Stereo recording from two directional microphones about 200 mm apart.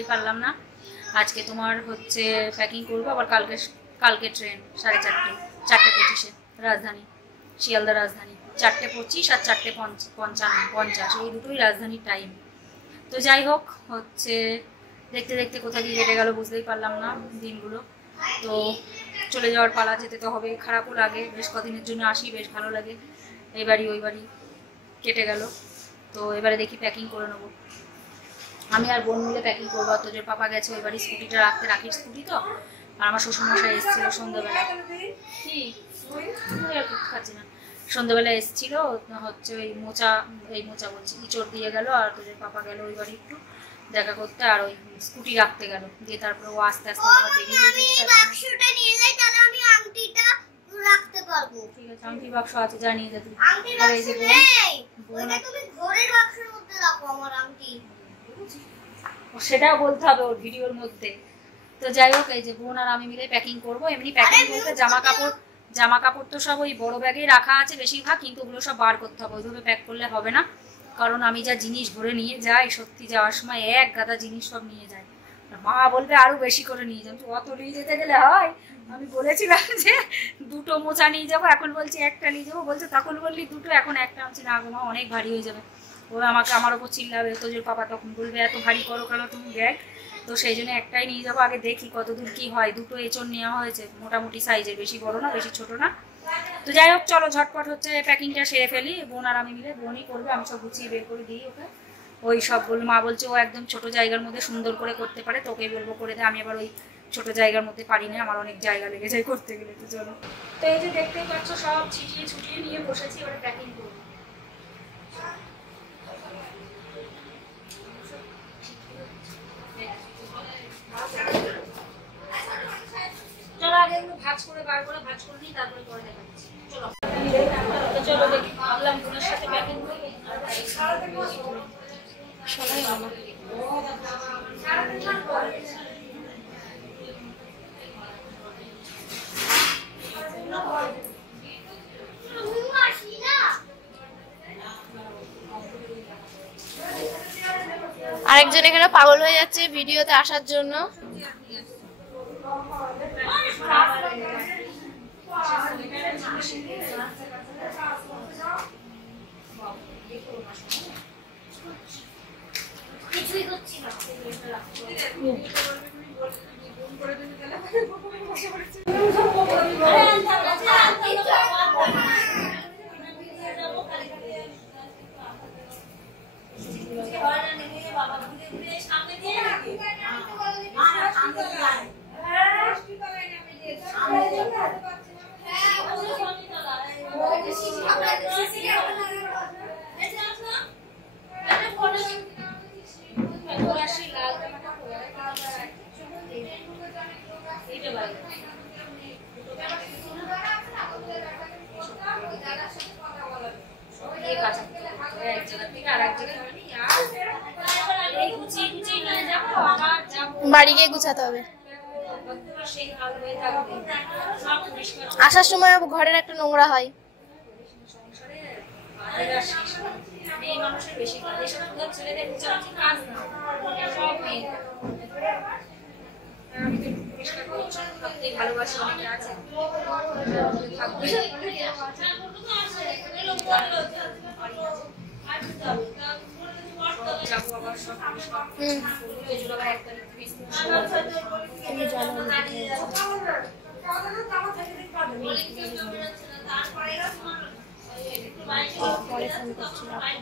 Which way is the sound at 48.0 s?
35° right (ahead or behind).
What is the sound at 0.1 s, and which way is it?
A woman's voice, 5° right (ahead or behind).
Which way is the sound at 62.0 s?
10° left (ahead or behind).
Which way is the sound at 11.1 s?
5° right (ahead or behind).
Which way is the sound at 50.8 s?
10° right (ahead or behind).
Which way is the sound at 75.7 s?
10° right (ahead or behind).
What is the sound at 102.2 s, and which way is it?
A woman's voice, 5° left (ahead or behind).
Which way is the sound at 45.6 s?
5° right (ahead or behind).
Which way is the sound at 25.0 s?
5° right (ahead or behind).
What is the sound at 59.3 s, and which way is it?
A woman's voice, centre (ahead or behind).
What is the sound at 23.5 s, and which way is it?
A woman's voice, 5° right (ahead or behind).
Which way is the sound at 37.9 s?
5° right (ahead or behind).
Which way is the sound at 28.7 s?
10° right (ahead or behind).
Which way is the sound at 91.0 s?
5° right (ahead or behind).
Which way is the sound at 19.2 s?
5° right (ahead or behind).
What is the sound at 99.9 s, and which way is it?
A woman's voice, 15° left (ahead or behind).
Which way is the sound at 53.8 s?
Centre (ahead or behind).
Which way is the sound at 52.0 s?
10° left (ahead or behind).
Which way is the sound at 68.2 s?
5° right (ahead or behind).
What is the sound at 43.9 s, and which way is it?
A woman's voice, 5° right (ahead or behind).